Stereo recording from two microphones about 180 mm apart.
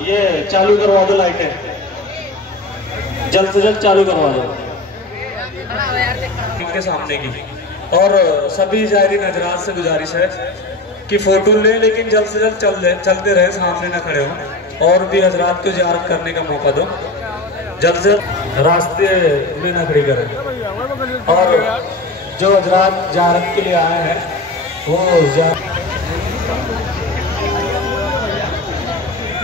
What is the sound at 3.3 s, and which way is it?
Speech, 50° left (ahead or behind).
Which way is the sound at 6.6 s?
60° left (ahead or behind).